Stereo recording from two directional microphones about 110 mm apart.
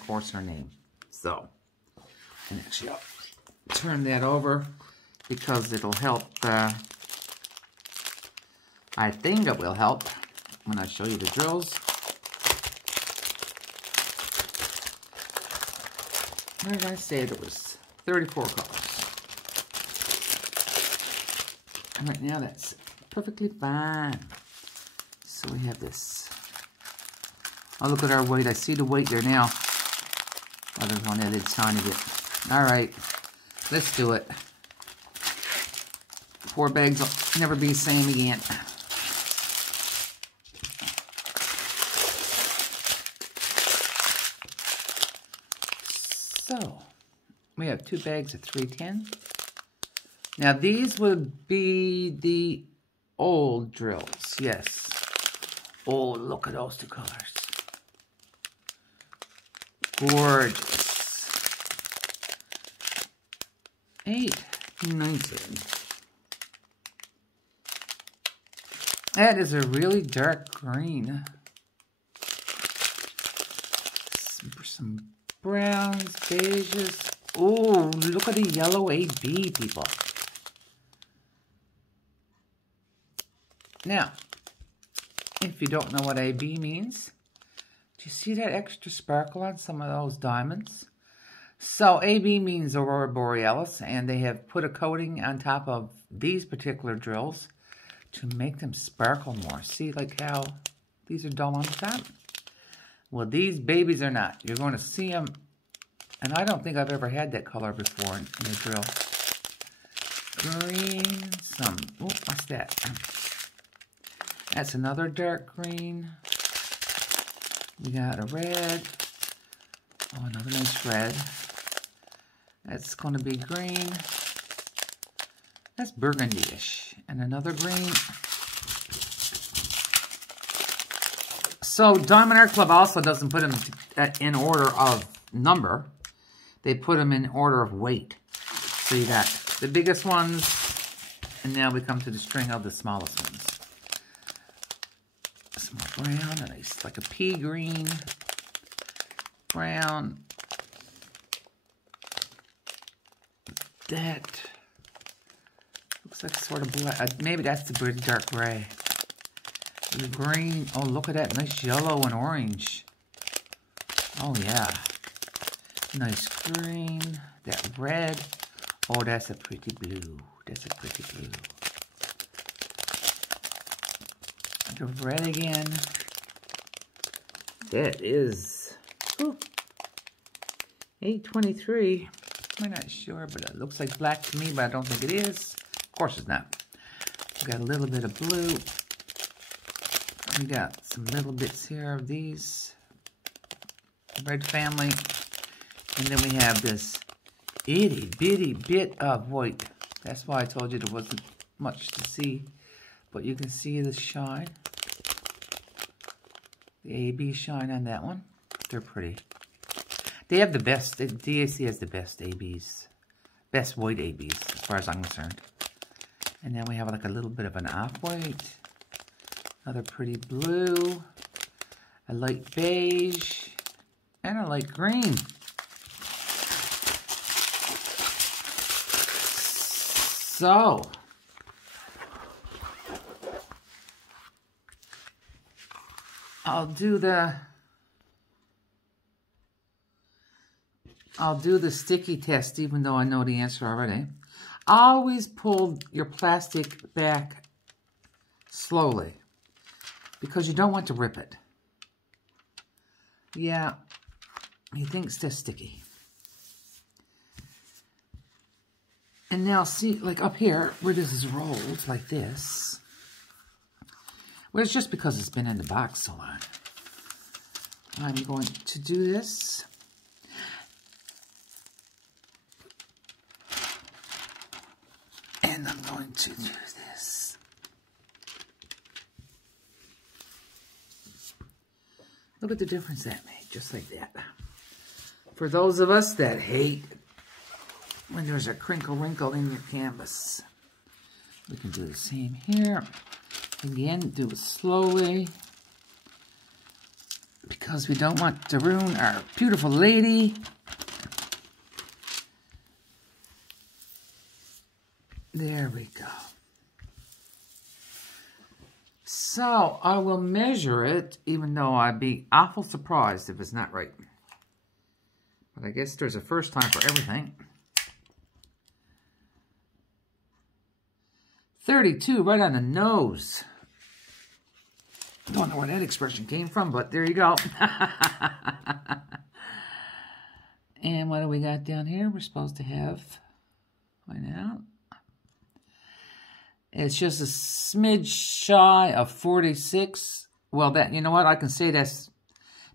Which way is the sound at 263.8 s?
45° left (ahead or behind).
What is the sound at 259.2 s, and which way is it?
Speech, 30° left (ahead or behind).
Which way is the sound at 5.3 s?
25° left (ahead or behind).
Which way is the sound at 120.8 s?
15° left (ahead or behind).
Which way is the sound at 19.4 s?
90° left.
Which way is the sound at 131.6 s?
40° left (ahead or behind).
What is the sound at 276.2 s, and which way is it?
Speech, 30° left (ahead or behind).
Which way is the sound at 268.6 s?
35° left (ahead or behind).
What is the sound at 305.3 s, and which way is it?
Speech, 35° left (ahead or behind).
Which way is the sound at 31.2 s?
15° left (ahead or behind).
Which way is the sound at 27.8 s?
30° left (ahead or behind).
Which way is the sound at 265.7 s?
45° left (ahead or behind).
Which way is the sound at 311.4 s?
20° left (ahead or behind).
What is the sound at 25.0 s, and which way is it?
Whispering, 25° left (ahead or behind).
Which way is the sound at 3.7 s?
75° left (ahead or behind).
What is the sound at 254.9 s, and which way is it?
Speech, 35° left (ahead or behind).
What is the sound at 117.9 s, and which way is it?
Speech, 15° left (ahead or behind).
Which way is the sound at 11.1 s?
75° left (ahead or behind).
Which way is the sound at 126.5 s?
10° left (ahead or behind).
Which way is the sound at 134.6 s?
30° left (ahead or behind).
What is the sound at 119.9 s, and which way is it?
Crumpling, 10° left (ahead or behind).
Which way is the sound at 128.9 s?
70° left (ahead or behind).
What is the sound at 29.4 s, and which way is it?
Crumpling, 10° left (ahead or behind).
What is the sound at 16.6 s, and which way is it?
Speech, 20° left (ahead or behind).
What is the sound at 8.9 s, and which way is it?
Speech, 35° left (ahead or behind).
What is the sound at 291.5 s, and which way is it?
Speech, 45° left (ahead or behind).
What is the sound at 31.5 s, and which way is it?
Speech, 30° left (ahead or behind).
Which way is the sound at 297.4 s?
35° left (ahead or behind).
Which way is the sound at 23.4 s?
35° left (ahead or behind).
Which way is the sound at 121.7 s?
20° right (ahead or behind).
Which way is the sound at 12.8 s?
10° left (ahead or behind).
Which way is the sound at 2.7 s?
90° left.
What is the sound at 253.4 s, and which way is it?
Speech, 30° left (ahead or behind).